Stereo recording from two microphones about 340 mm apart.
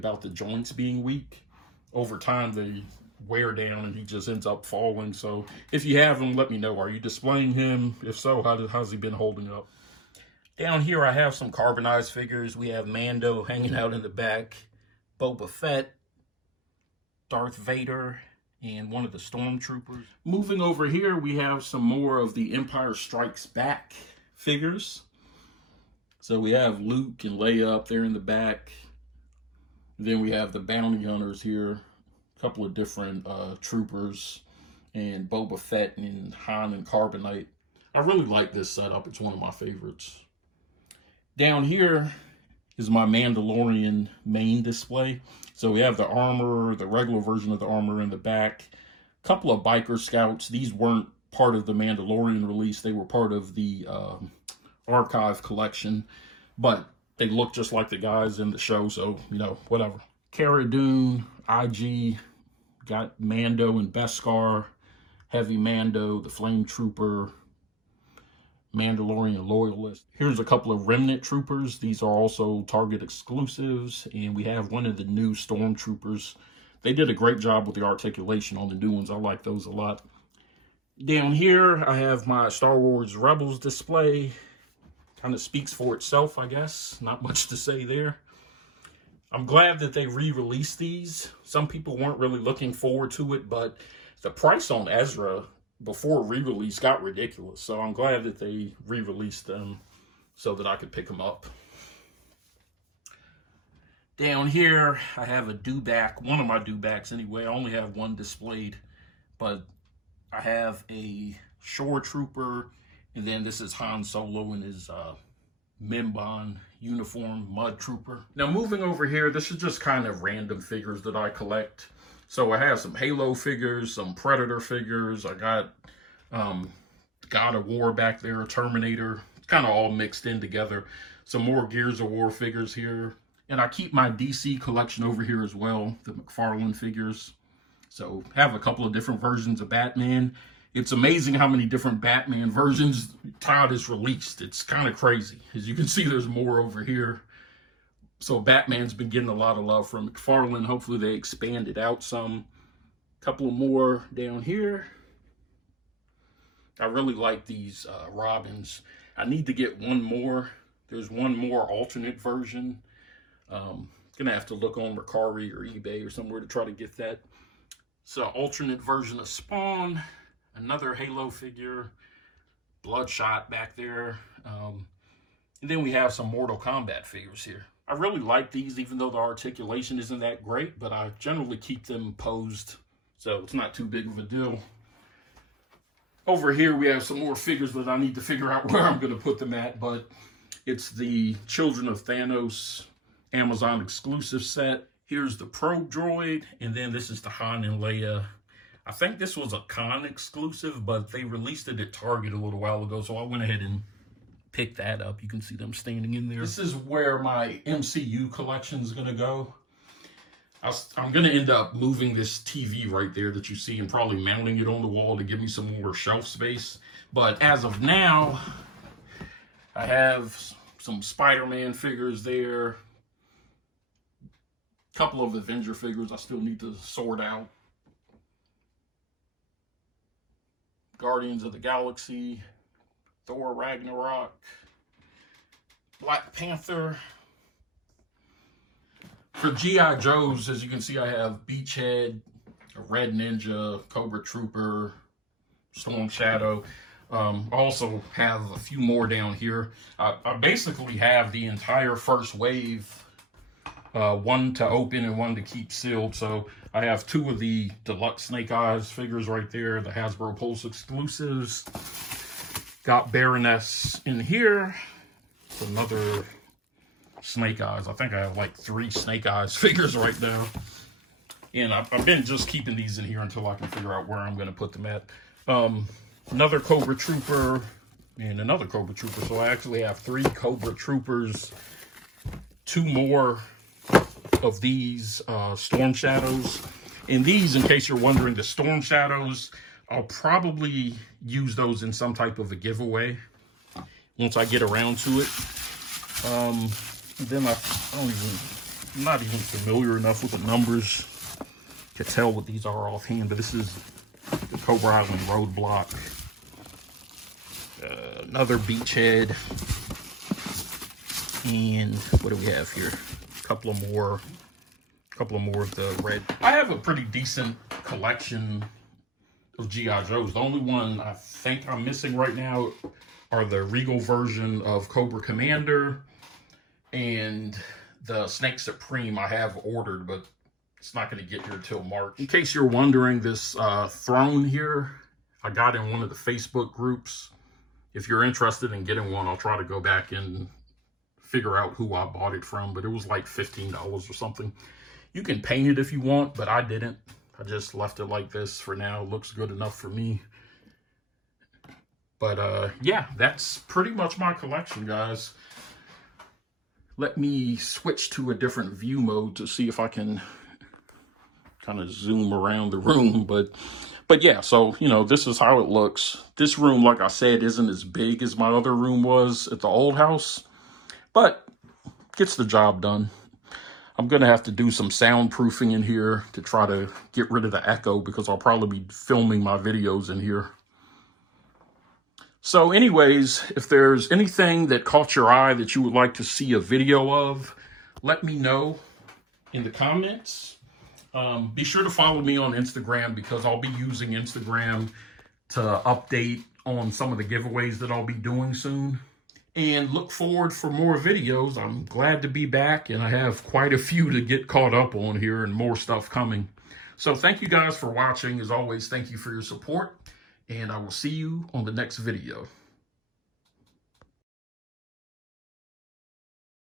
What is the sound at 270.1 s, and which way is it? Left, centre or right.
Speech, centre.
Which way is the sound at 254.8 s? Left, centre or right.
Centre.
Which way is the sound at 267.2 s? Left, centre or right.
Centre.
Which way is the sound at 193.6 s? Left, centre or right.
Centre.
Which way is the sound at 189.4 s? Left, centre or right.
Centre.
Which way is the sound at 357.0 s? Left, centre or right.
Centre.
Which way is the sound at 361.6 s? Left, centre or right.
Centre.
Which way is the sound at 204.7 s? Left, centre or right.
Centre.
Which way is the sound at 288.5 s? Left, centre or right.
Centre.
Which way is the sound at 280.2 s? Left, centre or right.
Centre.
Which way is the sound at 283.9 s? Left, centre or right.
Centre.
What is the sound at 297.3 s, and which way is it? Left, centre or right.
Speech, centre.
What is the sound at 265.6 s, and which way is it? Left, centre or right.
Speech, centre.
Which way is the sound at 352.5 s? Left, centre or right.
Centre.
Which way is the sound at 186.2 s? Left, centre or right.
Centre.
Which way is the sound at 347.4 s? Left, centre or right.
Centre.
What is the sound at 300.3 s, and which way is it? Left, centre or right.
Speech, centre.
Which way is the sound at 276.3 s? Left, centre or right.
Centre.